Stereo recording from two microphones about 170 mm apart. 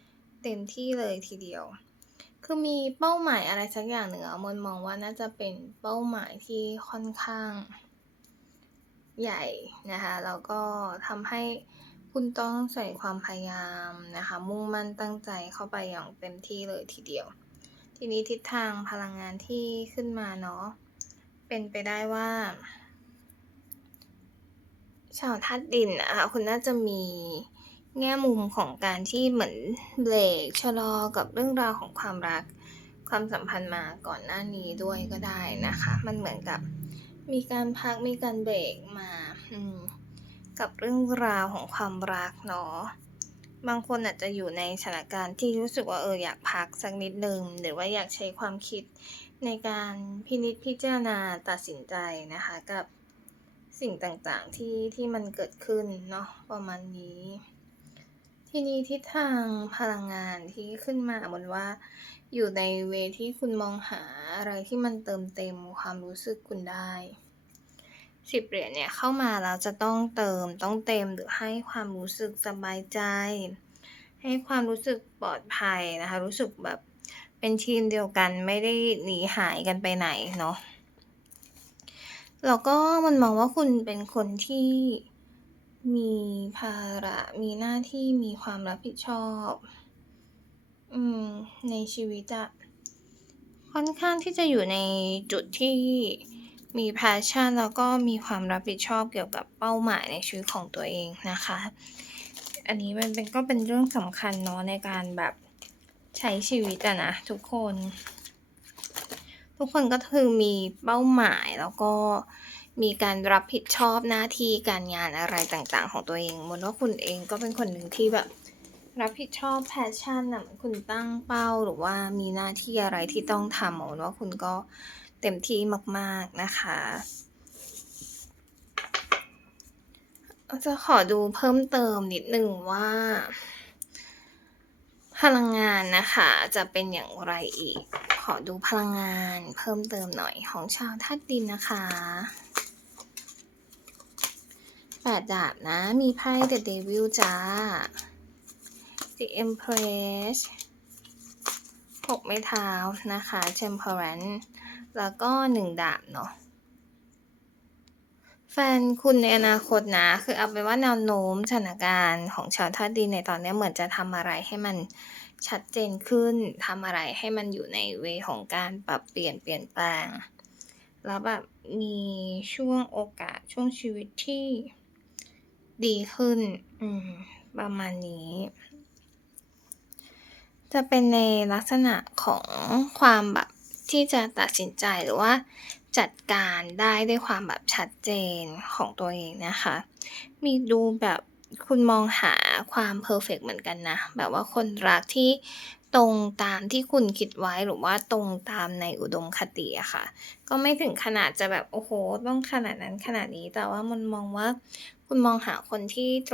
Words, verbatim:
เต็มที่เลยทีเดียวคือมีเป้าหมายอะไรสักอย่างหนึ่งอะมนมองว่าน่าจะเป็นเป้าหมายที่ค่อนข้างใหญ่นะคะแล้วก็ทำให้คุณต้องใส่ความพยายามนะคะมุ่งมั่นตั้งใจเข้าไปอย่างเต็มที่เลยทีเดียวทีนี้ทิศทางพลังงานที่ขึ้นมาเนาะเป็นไปได้ว่าชาวธาตุดินนะคะคุณน่าจะมีแง่มุมของการที่เหมือนเบรกชะลอกับเรื่องราวของความรักความสัมพันธ์มาก่อนหน้านี้ด้วยก็ได้นะคะมันเหมือนกับมีการพักมีการเบรกมากับเรื่องราวของความรักเนาะบางคนอาจจะอยู่ในสถานการณ์ที่รู้สึกว่าเอออยากพักสักนิดนึงหรือว่าอยากใช้ความคิดในการพินิจพิจารณาตัดสินใจนะคะกับสิ่งต่างๆที่ที่มันเกิดขึ้นเนาะประมาณนี้ทีนี้ทิศทางพลังงานที่ขึ้นมาบนว่าอยู่ในเวที่คุณมองหาอะไรที่มันเติมเต็มความรู้สึกคุณได้สิบเหรียญเนี่ยเข้ามาแล้วจะต้องเติมต้องเต็มหรือให้ความรู้สึกสบายใจให้ความรู้สึกปลอดภัยนะคะรู้สึกแบบเป็นทีมเดียวกันไม่ได้หนีหายกันไปไหนเนาะแล้วก็มันมองว่าคุณเป็นคนที่มีภาระมีหน้าที่มีความรับผิดชอบอืมในชีวิตอะค่อนข้างที่จะอยู่ในจุดที่มี passion แล้วก็มีความรับผิดชอบเกี่ยวกับเป้าหมายในชีวิตของตัวเองนะคะอันนี้มันเป็นก็เป็นเรื่องสำคัญเนาะในการแบบใช้ชีวิตอะนะทุกคนทุกคนก็คือมีเป้าหมายแล้วก็มีการรับผิดชอบหน้าที่การงานอะไรต่างๆของตัวเองมนว่าคุณเองก็เป็นคนหนึ่งที่แบบรับผิดชอบแพชชั่นนะคุณตั้งเป้าหรือว่ามีหน้าที่อะไรที่ต้องทำมนว่าคุณก็เต็มที่มากๆนะคะจะขอดูเพิ่มเติมนิดนึงว่าพลังงานนะคะจะเป็นอย่างไรอีกขอดูพลังงานเพิ่มเติมหน่อยของชาวธาตุดินนะคะแปดดาบนะมีไพ่ The Devil จ้า The Empress หกไม้เท้านะคะ Temperance แล้วก็หนึ่งดาบเนาะแฟนคุณในอนาคตนะคือเอาไปว่าแนวโน้มสถานการณ์ของชาวธาตุดินในตอนนี้เหมือนจะทำอะไรให้มันชัดเจนขึ้นทำอะไรให้มันอยู่ในเวของการปรับเปลี่ยนเปลี่ยนแปลงแล้วแบบมีช่วงโอกาสช่วงชีวิตที่ดีขึ้นอืมประมาณนี้จะเป็นในลักษณะของความแบบที่จะตัดสินใจหรือว่าจัดการได้ด้วยความแบบชัดเจนของตัวเองนะคะมีดูแบบคุณมองหาความเพอร์เฟกต์เหมือนกันนะแบบว่าคนรักที่ตรงตามที่คุณคิดไว้หรือว่าตรงตามในอุดมคติอะค่ะก็ไม่ถึงขนาดจะแบบโอ้โหต้องขนาดนั้นขนาดนี้แต่ว่ามันมองว่าคุณมองหาคนที่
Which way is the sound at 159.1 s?
40° left (ahead or behind).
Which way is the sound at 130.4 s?
5° right (ahead or behind).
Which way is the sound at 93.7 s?
Centre (ahead or behind).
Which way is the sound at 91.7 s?
20° right (ahead or behind).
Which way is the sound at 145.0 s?
20° right (ahead or behind).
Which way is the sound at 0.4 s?
Centre (ahead or behind).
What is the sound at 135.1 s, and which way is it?
A woman's voice, 5° right (ahead or behind).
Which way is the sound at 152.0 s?
10° right (ahead or behind).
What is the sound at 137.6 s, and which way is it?
Speech, 15° right (ahead or behind).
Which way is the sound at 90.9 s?
25° right (ahead or behind).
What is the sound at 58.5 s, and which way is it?
A woman's voice, 20° right (ahead or behind).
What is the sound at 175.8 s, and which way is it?
A woman's voice, centre (ahead or behind).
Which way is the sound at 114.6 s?
5° right (ahead or behind).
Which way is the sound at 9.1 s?
20° right (ahead or behind).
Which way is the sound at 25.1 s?
15° right (ahead or behind).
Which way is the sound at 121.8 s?
15° right (ahead or behind).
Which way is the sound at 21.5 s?
Centre (ahead or behind).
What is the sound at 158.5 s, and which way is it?
Speech, 5° right (ahead or behind).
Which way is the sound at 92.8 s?
10° right (ahead or behind).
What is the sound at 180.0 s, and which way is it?
A woman's voice, 15° left (ahead or behind).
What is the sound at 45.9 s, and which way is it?
A woman's voice, 5° right (ahead or behind).